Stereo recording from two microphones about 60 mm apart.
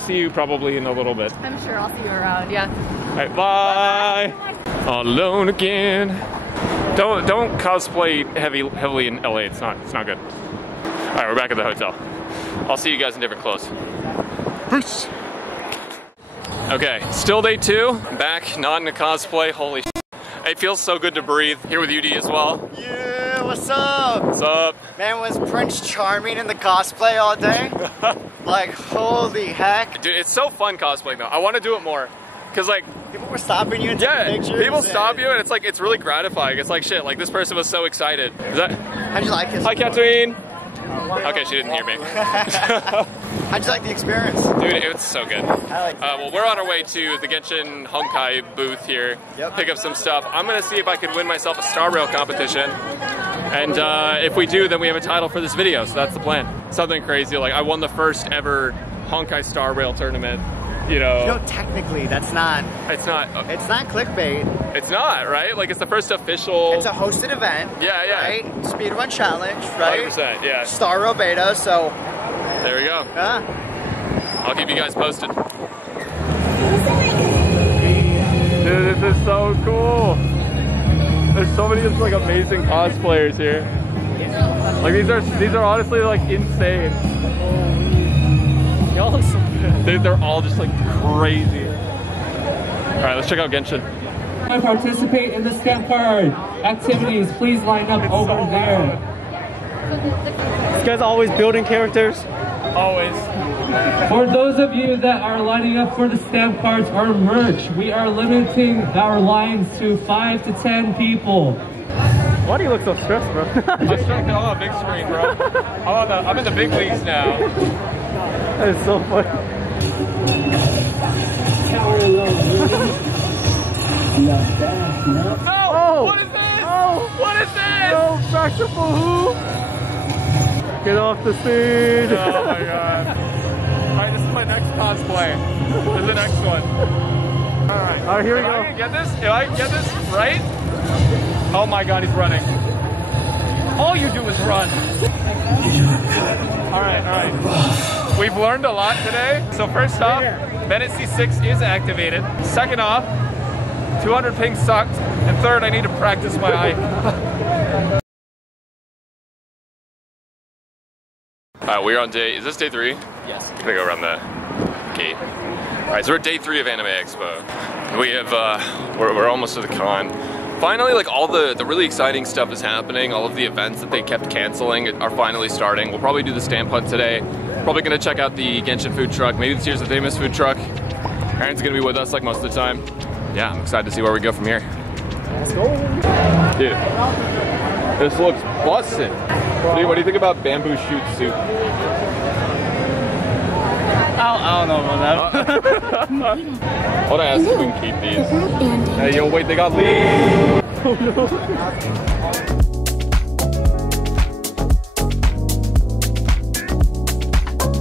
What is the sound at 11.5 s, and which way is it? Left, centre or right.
Speech, left.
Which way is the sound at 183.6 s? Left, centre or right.
Centre.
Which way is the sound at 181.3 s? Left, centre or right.
Left.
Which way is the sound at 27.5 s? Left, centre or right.
Right.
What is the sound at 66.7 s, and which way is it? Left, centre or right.
Speech, left.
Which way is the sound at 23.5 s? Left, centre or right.
Centre.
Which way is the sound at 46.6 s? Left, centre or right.
Right.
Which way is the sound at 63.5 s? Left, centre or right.
Left.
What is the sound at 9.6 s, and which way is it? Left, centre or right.
Speech, centre.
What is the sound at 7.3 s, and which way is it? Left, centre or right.
Speech, centre.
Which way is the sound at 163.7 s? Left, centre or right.
Centre.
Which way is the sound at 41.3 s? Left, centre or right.
Centre.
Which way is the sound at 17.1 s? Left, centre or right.
Centre.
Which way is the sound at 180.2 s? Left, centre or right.
Centre.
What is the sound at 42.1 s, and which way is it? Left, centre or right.
Speech, left.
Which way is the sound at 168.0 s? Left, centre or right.
Centre.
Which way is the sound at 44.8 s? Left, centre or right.
Centre.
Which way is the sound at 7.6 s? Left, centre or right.
Centre.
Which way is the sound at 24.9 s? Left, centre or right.
Centre.